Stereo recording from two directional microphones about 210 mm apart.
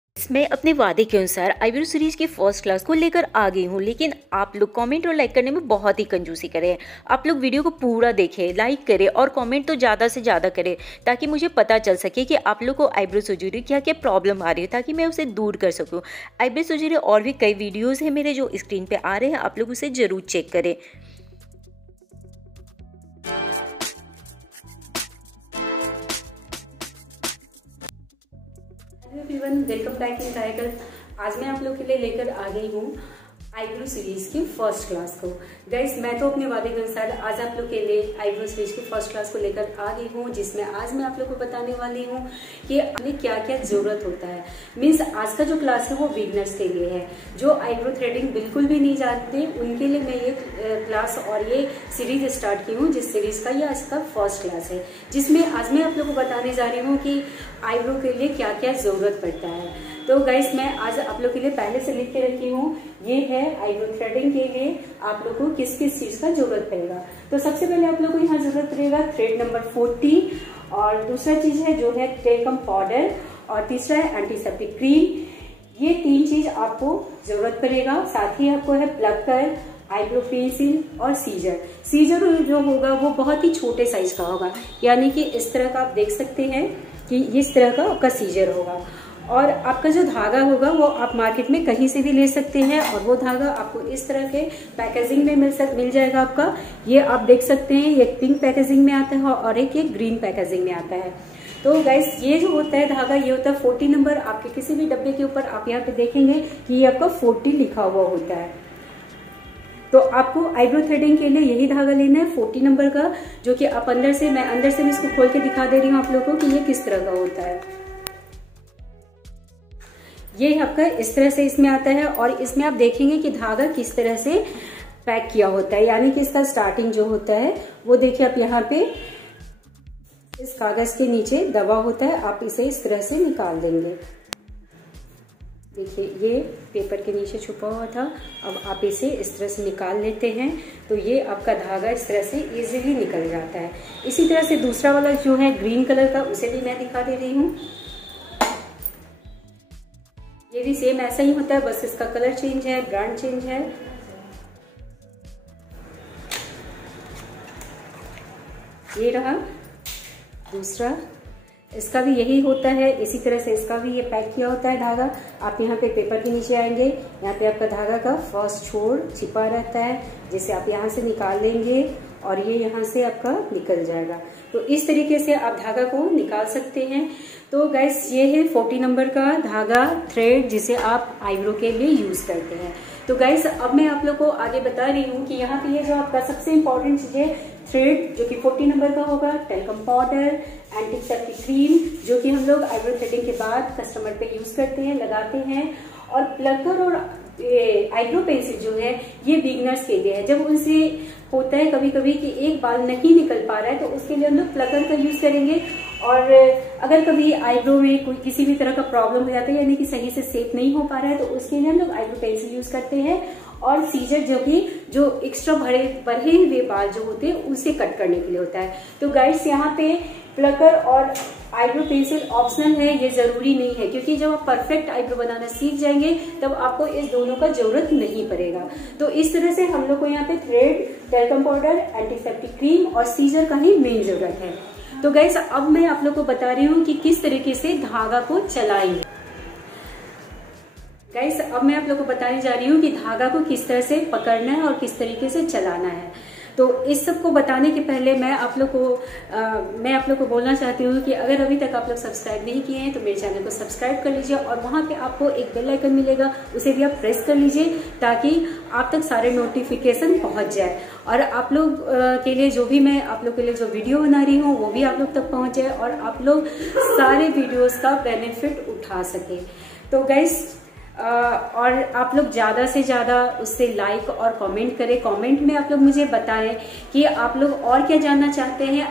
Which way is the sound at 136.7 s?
Centre (ahead or behind).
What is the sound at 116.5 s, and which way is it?
A woman's voice, centre (ahead or behind).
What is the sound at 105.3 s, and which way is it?
A woman's voice, 5° left (ahead or behind).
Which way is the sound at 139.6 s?
Centre (ahead or behind).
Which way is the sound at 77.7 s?
10° left (ahead or behind).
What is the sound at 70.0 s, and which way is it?
A woman's voice, 10° left (ahead or behind).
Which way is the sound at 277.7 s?
Centre (ahead or behind).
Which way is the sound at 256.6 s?
5° left (ahead or behind).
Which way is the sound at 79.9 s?
10° left (ahead or behind).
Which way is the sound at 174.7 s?
Centre (ahead or behind).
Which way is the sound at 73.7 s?
10° left (ahead or behind).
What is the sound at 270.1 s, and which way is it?
A woman's voice, centre (ahead or behind).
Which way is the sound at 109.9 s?
10° left (ahead or behind).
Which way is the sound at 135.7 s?
15° left (ahead or behind).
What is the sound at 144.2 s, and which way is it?
A woman's voice, centre (ahead or behind).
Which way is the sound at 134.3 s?
Centre (ahead or behind).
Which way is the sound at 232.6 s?
15° left (ahead or behind).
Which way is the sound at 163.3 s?
10° left (ahead or behind).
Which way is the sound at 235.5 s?
Centre (ahead or behind).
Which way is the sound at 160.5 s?
Centre (ahead or behind).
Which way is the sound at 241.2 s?
Centre (ahead or behind).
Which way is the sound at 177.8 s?
Centre (ahead or behind).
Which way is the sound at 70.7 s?
Centre (ahead or behind).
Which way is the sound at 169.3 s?
15° left (ahead or behind).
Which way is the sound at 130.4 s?
15° left (ahead or behind).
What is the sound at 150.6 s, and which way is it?
A woman's voice, centre (ahead or behind).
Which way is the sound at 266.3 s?
Centre (ahead or behind).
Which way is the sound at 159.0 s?
5° right (ahead or behind).